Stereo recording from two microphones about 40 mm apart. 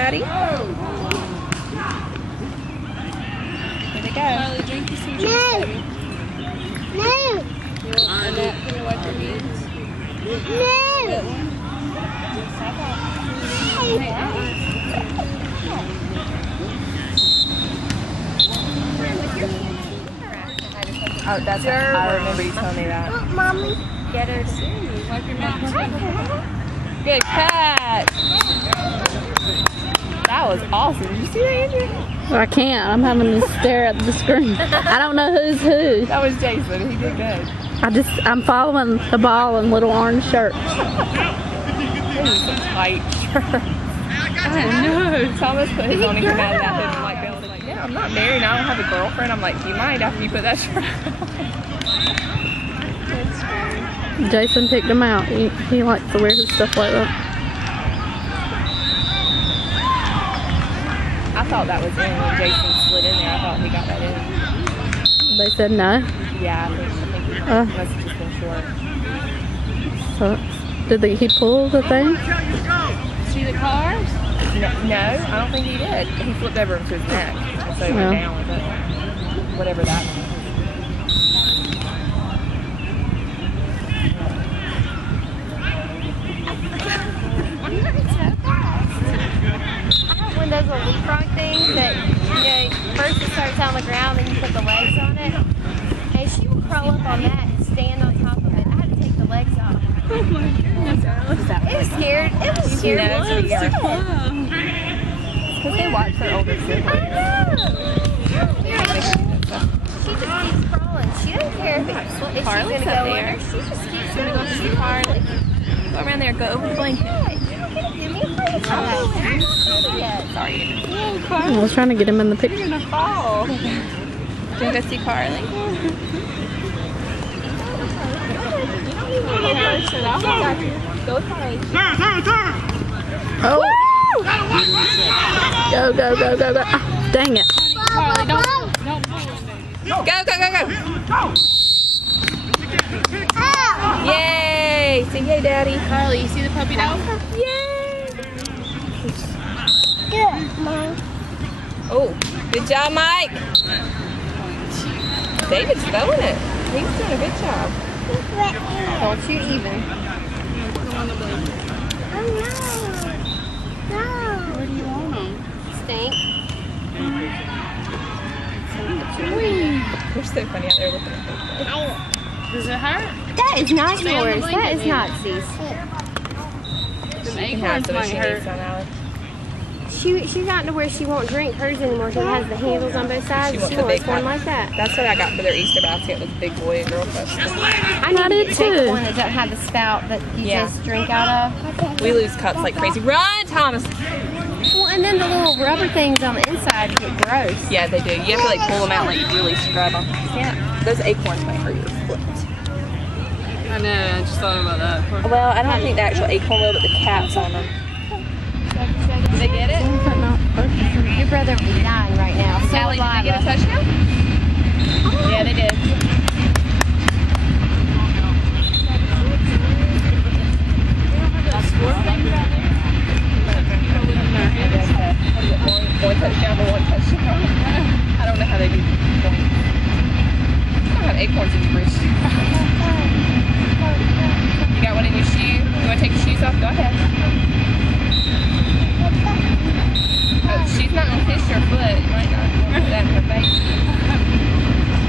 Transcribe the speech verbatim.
Here they go. Charlie, drink you some juice. No. No. You want a napkin to wipe your hands? No. That one? Oh, that's what I remember you telling me that. Look, Mommy. Get her to wipe your mouth. Good catch. That was awesome. Did you see that, Andrew? I can't. I'm having to stare at the screen. I don't know who's who. That was Jason. He did good. I just, I'm following the ball in little orange shirts. This is a tight shirt. I know. Thomas put his on. He came out of that hood and like, Bill was like, yeah, I'm not married. I don't have a girlfriend. I'm like, you might after you put that shirt on. Jason picked him out. He, he likes to wear his stuff like that. I thought that was in when Jason slid in there. I thought he got that in. They said no? Yeah, I think, I think he uh, must have just been short. So, did they, he pull the thing? See the cars? No, no, I don't think he did. He flipped over into his neck. And so he went down with it. Whatever that means. Those little leapfrog things that, you know, first it starts on the ground and you put the legs on it. And she will crawl up on that and stand on top of it. I had to take the legs off. Oh my goodness. It was scared. It was scared. It was because they watch their older siblings. I know. She just keeps crawling. She doesn't care if, it, if she's going to go there. She just keeps going to go to the car. Go around there. Go over the blanket. Give me a break. Sorry. I was trying to get him in the picture. You're gonna fall. Do you go see Carly? Go with Carly. Turn, turn, turn! Oh! Go, go, go, go, go. Oh, dang it. Carly, don't, don't go, go, go, go. Yay! Say yay, Daddy. Carly, you see the puppy dog? Yay! Good, Mom. Oh, good job, Mike. David's throwing it. He's doing a good job. Don't shoot even. Oh, no. No. Where do you want them? Stink. You're so funny out there looking at them. Does it hurt? That is not Stay yours. That is not C's. The acorns might hurt. She, she's gotten to where she won't drink hers anymore because it has the handles on both sides. She wants, she wants one, one like that. That's what I got for their Easter basket with big boy and girl cups. I need to take one that doesn't have the spout that you yeah. just drink out of. We lose cups like crazy. Run, Thomas! Well, and then the little rubber things on the inside get gross. Yeah, they do. You have to like pull them out like you really scrub them. Yeah. Those acorns might hurt your foot. I know, I just thought about that. Well, I don't think the actual acorn will, but the caps on them. Did they get it? Your brother would be dying right now. So Allie, did they get a touchdown? Oh. Yeah, they did. One touchdown for one touchdown. I don't know how they do points. I don't have acorns in your shoe. You got one in your shoe? You want to take your shoes off? Go ahead. Oh, she's not going to kiss your foot. You might not want that in her face.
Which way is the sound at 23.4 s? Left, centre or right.
Centre.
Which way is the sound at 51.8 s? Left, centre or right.
Centre.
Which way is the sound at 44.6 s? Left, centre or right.
Centre.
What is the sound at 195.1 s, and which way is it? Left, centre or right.
Speech, right.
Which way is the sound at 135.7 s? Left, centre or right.
Right.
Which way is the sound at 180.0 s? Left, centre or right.
Right.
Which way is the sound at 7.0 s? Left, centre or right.
Right.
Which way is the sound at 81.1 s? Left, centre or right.
Centre.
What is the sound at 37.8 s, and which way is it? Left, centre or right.
A woman's voice, right.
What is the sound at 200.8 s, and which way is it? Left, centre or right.
Speech, centre.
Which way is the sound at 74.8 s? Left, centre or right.
Right.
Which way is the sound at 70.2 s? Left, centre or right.
Right.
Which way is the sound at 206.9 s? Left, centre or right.
Centre.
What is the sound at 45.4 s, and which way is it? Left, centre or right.
Speech, right.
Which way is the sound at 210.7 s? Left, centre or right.
Centre.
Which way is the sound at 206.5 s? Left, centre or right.
Centre.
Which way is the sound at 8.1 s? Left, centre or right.
Right.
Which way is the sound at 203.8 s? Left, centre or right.
Centre.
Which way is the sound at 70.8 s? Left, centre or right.
Right.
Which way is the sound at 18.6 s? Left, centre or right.
Right.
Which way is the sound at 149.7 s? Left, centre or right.
Centre.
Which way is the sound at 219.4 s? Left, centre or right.
Right.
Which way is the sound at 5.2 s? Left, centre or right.
Right.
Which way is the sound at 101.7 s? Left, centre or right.
Right.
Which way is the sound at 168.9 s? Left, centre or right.
Centre.